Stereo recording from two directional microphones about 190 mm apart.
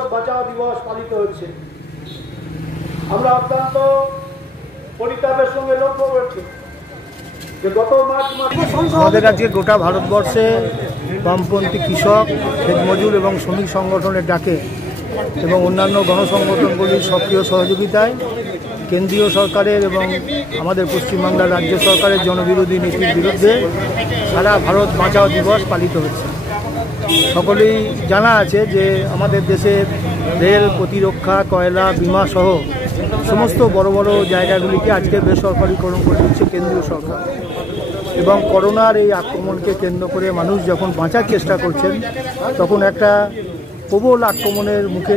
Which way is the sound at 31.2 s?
10° left (ahead or behind).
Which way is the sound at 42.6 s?
15° left (ahead or behind).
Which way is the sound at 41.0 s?
10° left (ahead or behind).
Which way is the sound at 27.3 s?
10° left (ahead or behind).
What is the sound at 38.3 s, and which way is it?
Speech, 15° left (ahead or behind).